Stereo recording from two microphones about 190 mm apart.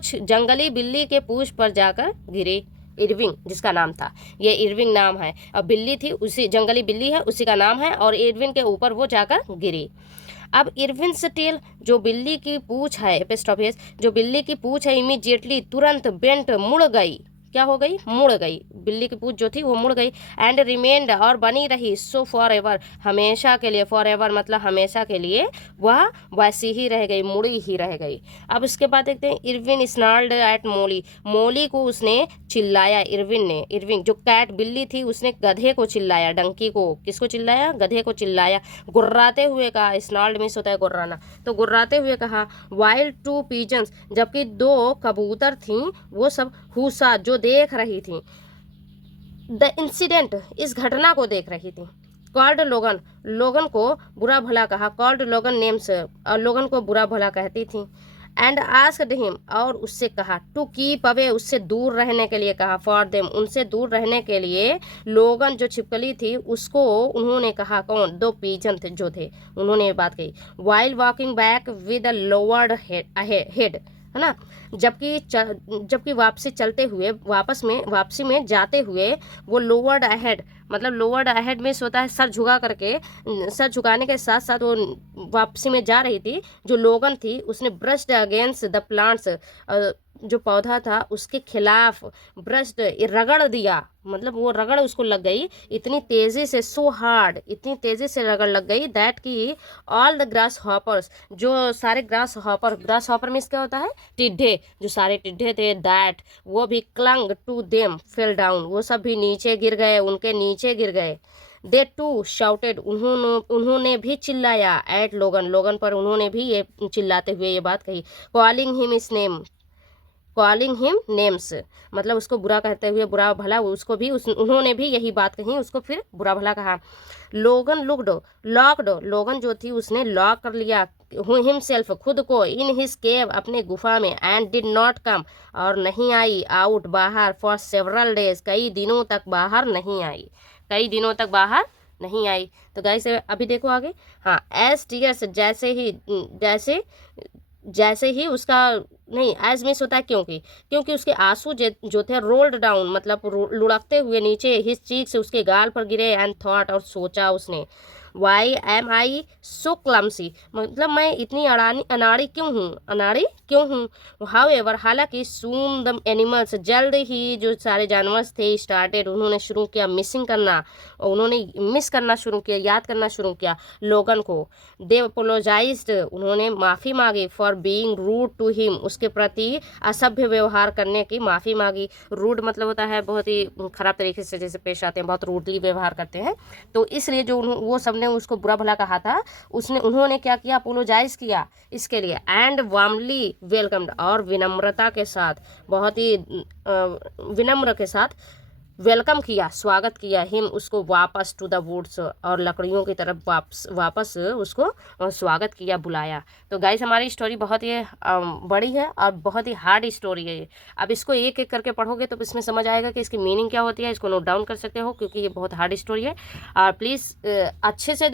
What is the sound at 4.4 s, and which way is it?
A woman's voice, 35° left (ahead or behind).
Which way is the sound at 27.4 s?
15° left (ahead or behind).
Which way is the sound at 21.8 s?
45° left (ahead or behind).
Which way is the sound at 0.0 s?
45° left (ahead or behind).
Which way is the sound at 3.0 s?
15° left (ahead or behind).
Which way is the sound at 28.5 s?
35° left (ahead or behind).